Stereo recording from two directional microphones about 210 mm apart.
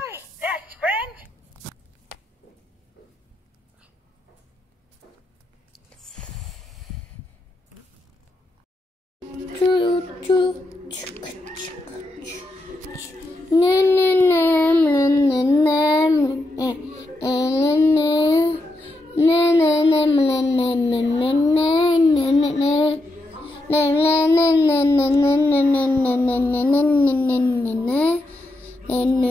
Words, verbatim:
Hi, best friend.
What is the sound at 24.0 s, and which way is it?
Child singing, 10° left (ahead or behind).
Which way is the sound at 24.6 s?
10° left (ahead or behind).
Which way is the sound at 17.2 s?
15° left (ahead or behind).